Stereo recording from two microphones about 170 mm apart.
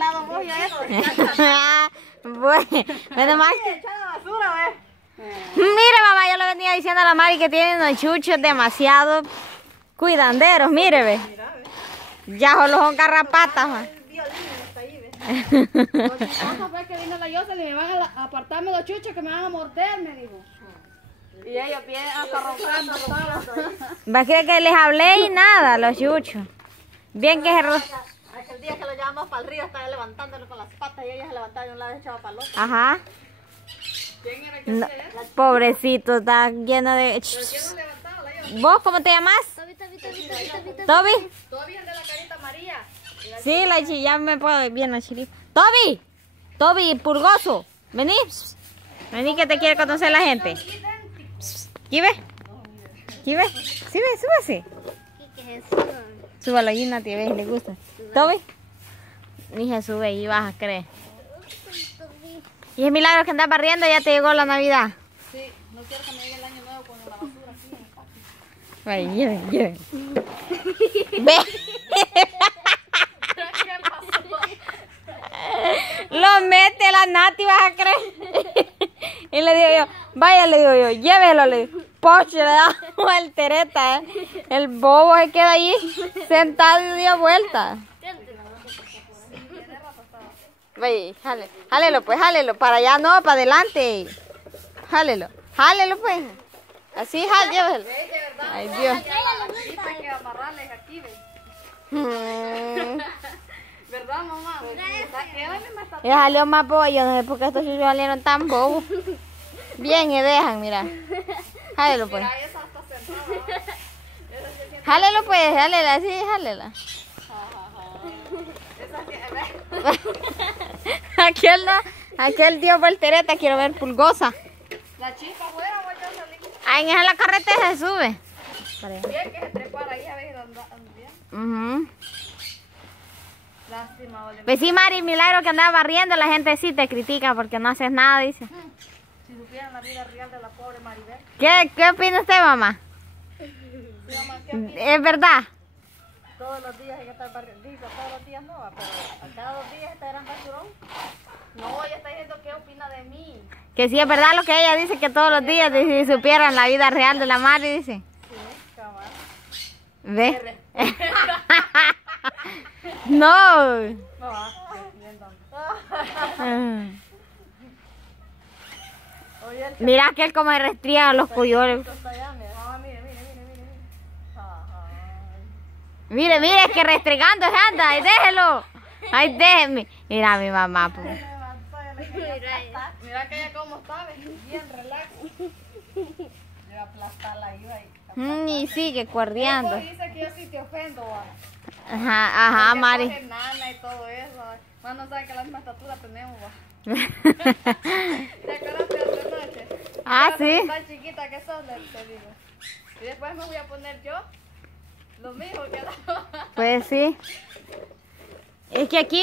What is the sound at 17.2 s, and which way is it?
Speech, 40° right (ahead or behind).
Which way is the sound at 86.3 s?
10° right (ahead or behind).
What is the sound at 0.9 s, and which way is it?
A woman's voice, 25° right (ahead or behind).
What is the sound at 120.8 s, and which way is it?
A woman's voice, 5° right (ahead or behind).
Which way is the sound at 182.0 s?
70° left (ahead or behind).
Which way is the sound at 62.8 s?
5° right (ahead or behind).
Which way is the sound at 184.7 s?
40° right (ahead or behind).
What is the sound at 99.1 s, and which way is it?
A child's voice, 20° left (ahead or behind).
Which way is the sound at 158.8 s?
10° right (ahead or behind).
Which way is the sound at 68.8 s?
5° right (ahead or behind).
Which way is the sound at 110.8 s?
15° left (ahead or behind).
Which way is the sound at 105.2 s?
Centre (ahead or behind).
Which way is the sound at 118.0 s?
25° right (ahead or behind).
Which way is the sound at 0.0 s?
15° right (ahead or behind).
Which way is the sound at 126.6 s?
Centre (ahead or behind).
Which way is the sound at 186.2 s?
35° left (ahead or behind).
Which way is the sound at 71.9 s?
Centre (ahead or behind).